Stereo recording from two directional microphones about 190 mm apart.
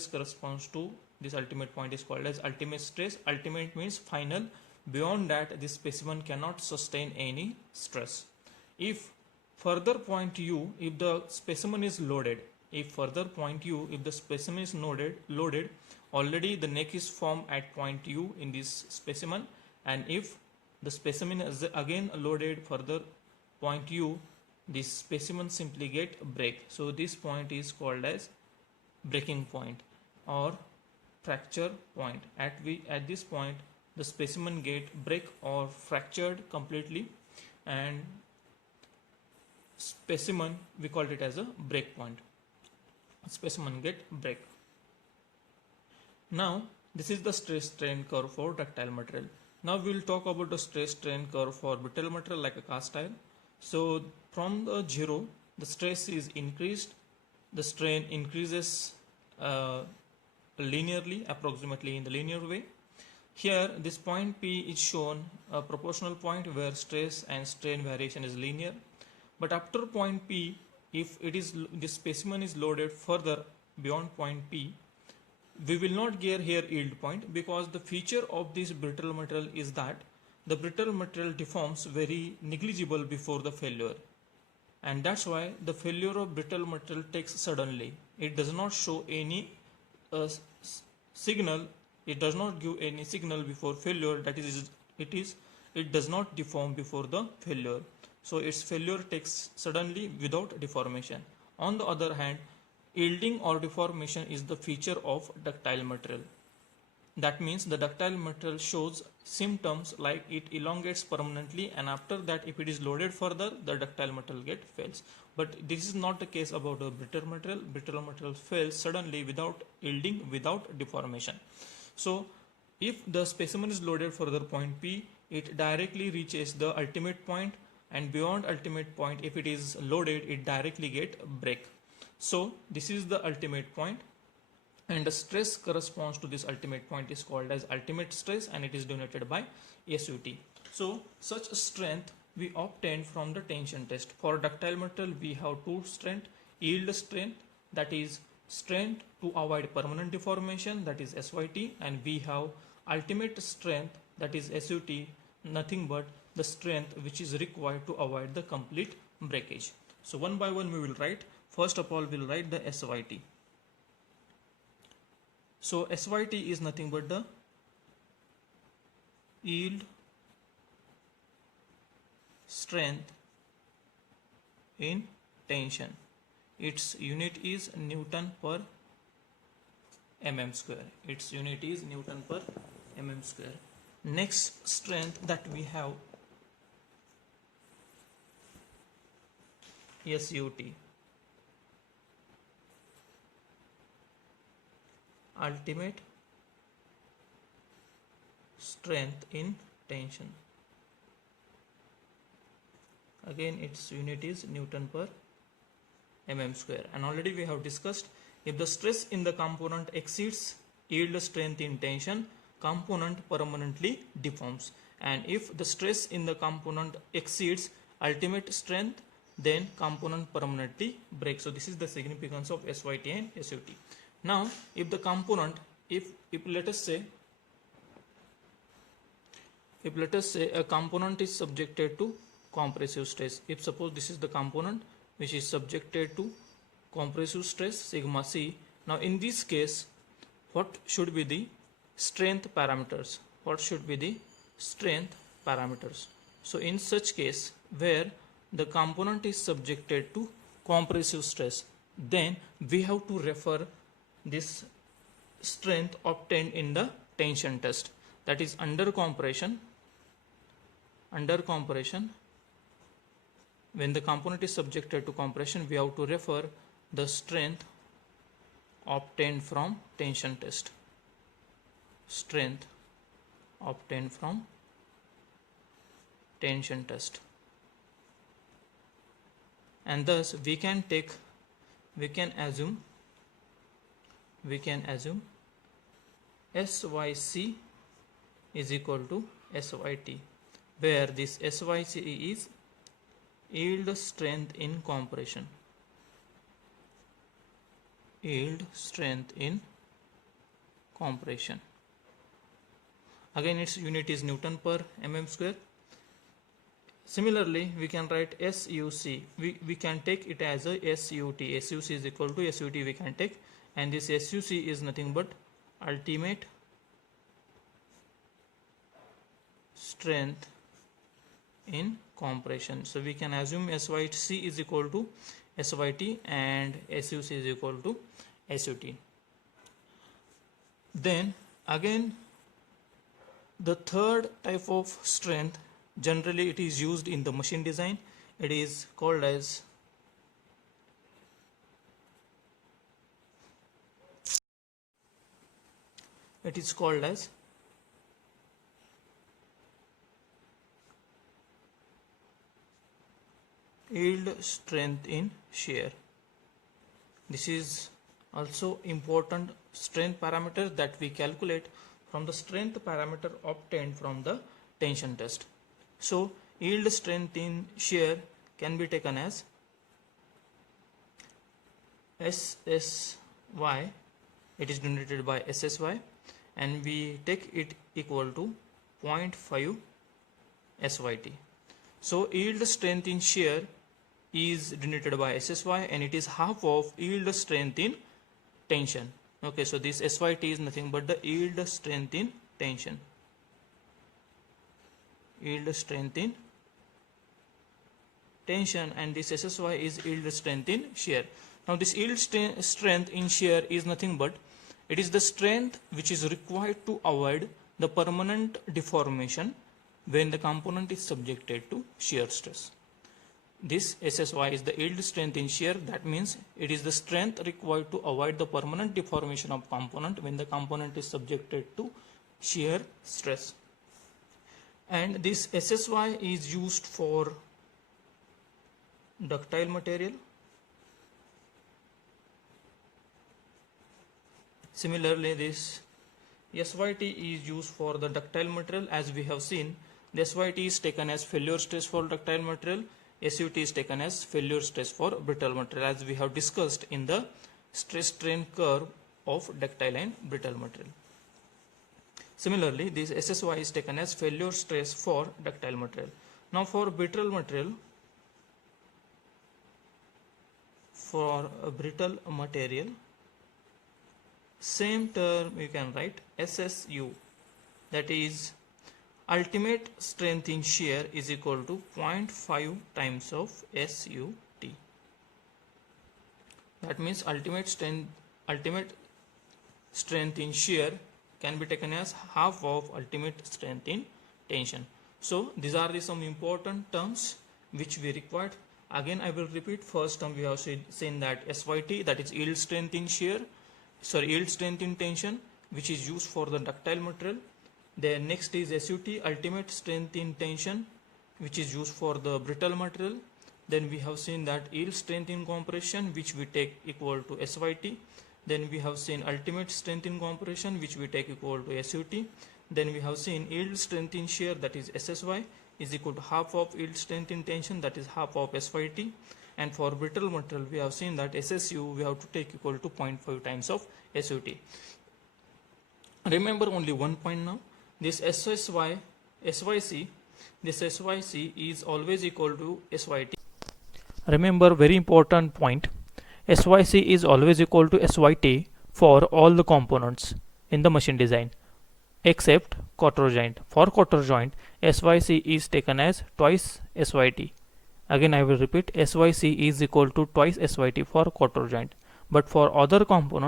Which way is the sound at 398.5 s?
50° left (ahead or behind).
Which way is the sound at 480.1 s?
45° left (ahead or behind).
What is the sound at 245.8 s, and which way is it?
Speech, 50° left (ahead or behind).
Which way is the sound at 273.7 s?
60° left (ahead or behind).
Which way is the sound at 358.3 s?
55° left (ahead or behind).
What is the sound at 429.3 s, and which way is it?
Speech, 50° left (ahead or behind).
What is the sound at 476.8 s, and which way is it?
Speech, 45° left (ahead or behind).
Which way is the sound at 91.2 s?
35° left (ahead or behind).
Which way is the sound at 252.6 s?
55° left (ahead or behind).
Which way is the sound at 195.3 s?
50° left (ahead or behind).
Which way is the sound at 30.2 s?
40° left (ahead or behind).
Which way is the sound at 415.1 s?
45° left (ahead or behind).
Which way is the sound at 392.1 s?
45° left (ahead or behind).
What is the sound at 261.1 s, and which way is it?
Speech, 60° left (ahead or behind).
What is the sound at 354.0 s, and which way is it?
Speech, 55° left (ahead or behind).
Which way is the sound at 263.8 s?
55° left (ahead or behind).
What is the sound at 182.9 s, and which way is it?
Speech, 45° left (ahead or behind).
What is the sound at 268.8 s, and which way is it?
Speech, 60° left (ahead or behind).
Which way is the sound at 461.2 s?
45° left (ahead or behind).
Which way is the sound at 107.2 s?
35° left (ahead or behind).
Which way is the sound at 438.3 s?
45° left (ahead or behind).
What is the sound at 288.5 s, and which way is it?
Speech, 60° left (ahead or behind).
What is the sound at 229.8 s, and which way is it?
Speech, 55° left (ahead or behind).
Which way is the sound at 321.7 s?
60° left (ahead or behind).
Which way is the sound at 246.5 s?
60° left (ahead or behind).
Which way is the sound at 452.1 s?
45° left (ahead or behind).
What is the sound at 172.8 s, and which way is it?
Speech, 45° left (ahead or behind).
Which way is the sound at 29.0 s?
35° left (ahead or behind).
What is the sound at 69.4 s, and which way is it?
Speech, 40° left (ahead or behind).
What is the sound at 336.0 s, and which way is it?
A man's voice, 50° left (ahead or behind).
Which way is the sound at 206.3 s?
50° left (ahead or behind).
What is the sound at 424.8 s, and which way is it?
Speech, 45° left (ahead or behind).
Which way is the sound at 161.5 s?
45° left (ahead or behind).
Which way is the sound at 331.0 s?
45° left (ahead or behind).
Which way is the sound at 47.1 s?
40° left (ahead or behind).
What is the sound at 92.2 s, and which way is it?
Speech, 35° left (ahead or behind).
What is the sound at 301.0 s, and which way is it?
Speech, 55° left (ahead or behind).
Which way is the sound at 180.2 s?
40° left (ahead or behind).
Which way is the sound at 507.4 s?
50° left (ahead or behind).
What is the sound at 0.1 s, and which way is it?
Speech, 40° left (ahead or behind).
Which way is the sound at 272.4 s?
60° left (ahead or behind).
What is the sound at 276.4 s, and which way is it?
Speech, 60° left (ahead or behind).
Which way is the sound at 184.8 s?
35° left (ahead or behind).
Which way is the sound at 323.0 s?
60° left (ahead or behind).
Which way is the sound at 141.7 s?
40° left (ahead or behind).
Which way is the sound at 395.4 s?
50° left (ahead or behind).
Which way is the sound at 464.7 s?
45° left (ahead or behind).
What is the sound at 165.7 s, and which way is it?
Speech, 40° left (ahead or behind).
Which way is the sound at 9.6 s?
40° left (ahead or behind).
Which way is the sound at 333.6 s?
45° left (ahead or behind).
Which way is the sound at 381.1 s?
50° left (ahead or behind).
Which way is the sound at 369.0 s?
45° left (ahead or behind).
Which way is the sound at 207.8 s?
50° left (ahead or behind).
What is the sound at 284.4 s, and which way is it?
Speech, 60° left (ahead or behind).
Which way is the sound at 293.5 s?
60° left (ahead or behind).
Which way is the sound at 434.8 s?
50° left (ahead or behind).